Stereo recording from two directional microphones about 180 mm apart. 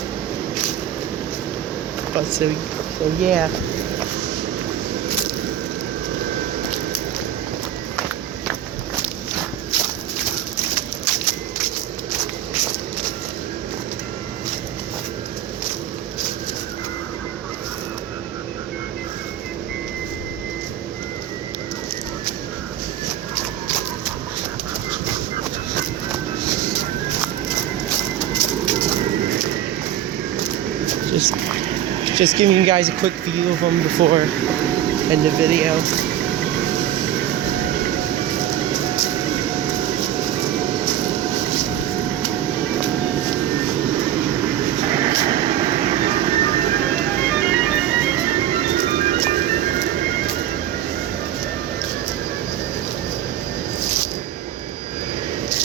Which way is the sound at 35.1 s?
10° right (ahead or behind).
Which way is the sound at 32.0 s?
30° right (ahead or behind).